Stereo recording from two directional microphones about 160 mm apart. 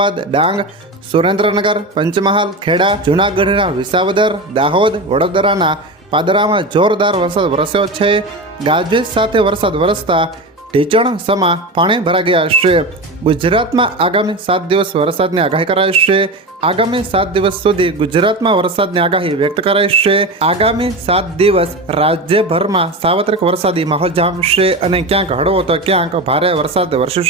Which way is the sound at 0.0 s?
30° right (ahead or behind).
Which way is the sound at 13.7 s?
35° right (ahead or behind).